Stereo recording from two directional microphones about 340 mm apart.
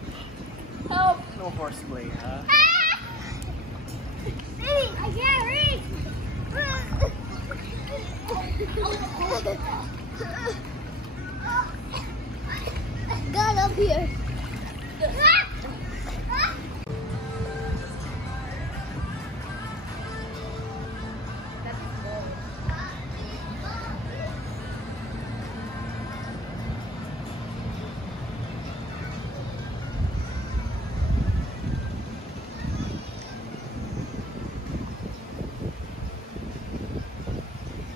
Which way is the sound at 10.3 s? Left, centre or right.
Centre.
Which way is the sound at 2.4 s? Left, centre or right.
Right.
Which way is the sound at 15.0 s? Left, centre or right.
Right.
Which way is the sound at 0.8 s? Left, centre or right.
Centre.